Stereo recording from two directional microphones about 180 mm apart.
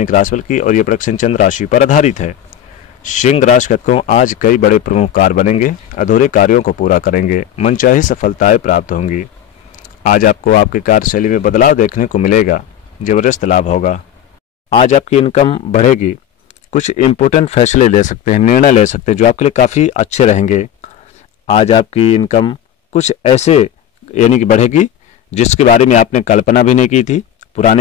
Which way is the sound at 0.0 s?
45° left (ahead or behind).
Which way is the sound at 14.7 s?
35° left (ahead or behind).